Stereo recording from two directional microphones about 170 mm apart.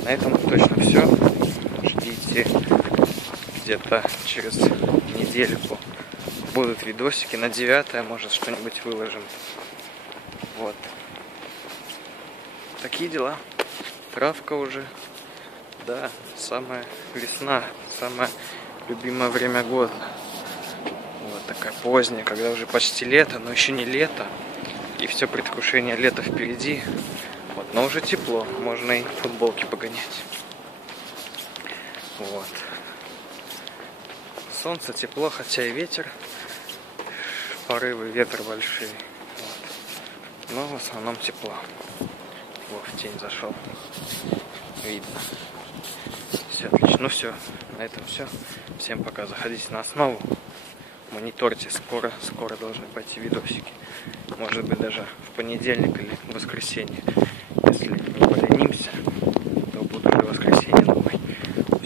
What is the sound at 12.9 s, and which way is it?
Speech, 5° left (ahead or behind).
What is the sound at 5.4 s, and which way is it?
Speech, 10° left (ahead or behind).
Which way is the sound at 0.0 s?
15° left (ahead or behind).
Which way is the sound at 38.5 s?
15° left (ahead or behind).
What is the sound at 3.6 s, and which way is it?
Speech, 10° left (ahead or behind).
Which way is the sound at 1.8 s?
15° left (ahead or behind).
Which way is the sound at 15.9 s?
Centre (ahead or behind).